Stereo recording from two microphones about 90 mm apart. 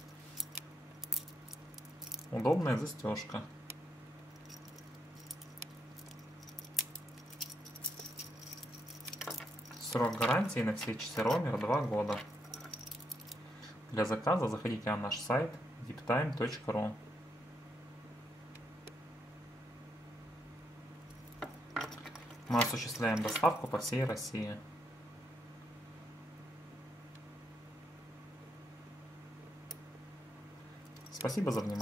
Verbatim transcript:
Удобная застежка. Срок гарантии на все часы Romer два года. Для заказа заходите на наш сайт viptime точка ру. Мы осуществляем доставку по всей России. Спасибо за внимание.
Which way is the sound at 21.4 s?
5° left (ahead or behind).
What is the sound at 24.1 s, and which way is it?
Speech, 40° left (ahead or behind).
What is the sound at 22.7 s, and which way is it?
Speech, centre (ahead or behind).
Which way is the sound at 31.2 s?
Centre (ahead or behind).